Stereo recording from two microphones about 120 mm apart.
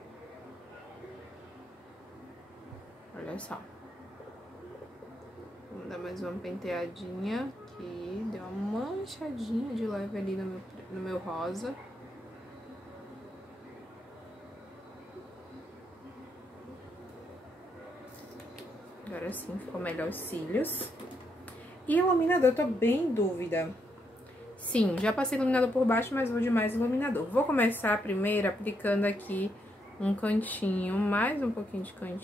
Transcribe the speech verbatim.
Olha só. Vamos dar mais uma penteadinha aqui. Deu uma manchadinha de leve ali no meu, no meu rosa. Agora sim ficou melhor os cílios. E iluminador, eu tô bem em dúvida. Sim, já passei iluminador por baixo, mas vou de mais iluminador. Vou começar primeiro aplicando aqui um cantinho, mais um pouquinho de cantinho.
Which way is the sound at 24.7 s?
10° left (ahead or behind).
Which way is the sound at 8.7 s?
Centre (ahead or behind).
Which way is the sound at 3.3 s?
10° left (ahead or behind).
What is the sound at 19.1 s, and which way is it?
A woman's voice, 15° left (ahead or behind).